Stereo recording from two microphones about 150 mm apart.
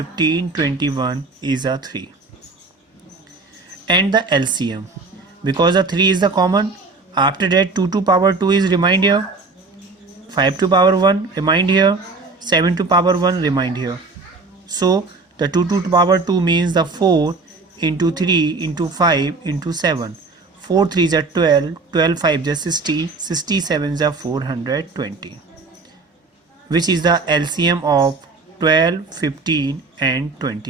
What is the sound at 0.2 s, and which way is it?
Speech, 30° right (ahead or behind).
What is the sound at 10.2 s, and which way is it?
Speech, 30° right (ahead or behind).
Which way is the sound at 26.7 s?
25° right (ahead or behind).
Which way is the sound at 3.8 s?
30° right (ahead or behind).